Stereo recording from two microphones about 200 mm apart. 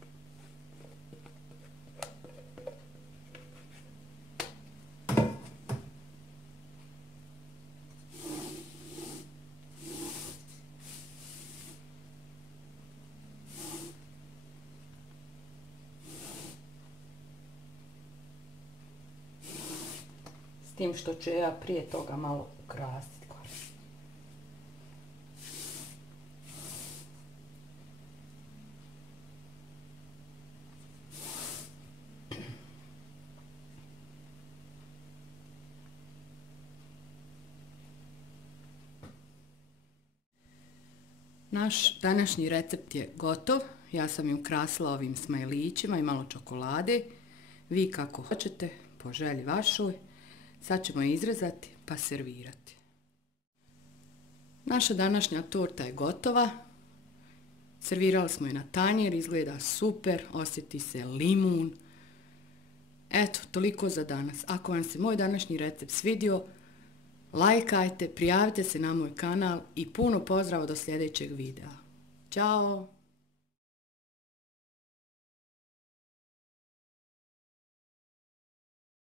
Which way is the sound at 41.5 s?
45° left (ahead or behind).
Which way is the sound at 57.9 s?
40° left (ahead or behind).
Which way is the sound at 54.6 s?
40° left (ahead or behind).